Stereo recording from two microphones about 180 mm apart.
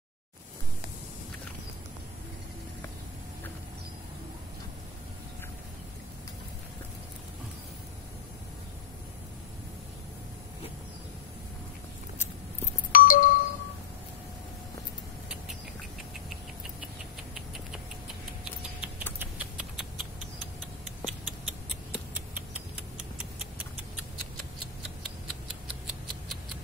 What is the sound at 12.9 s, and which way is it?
Music, 50° left (ahead or behind).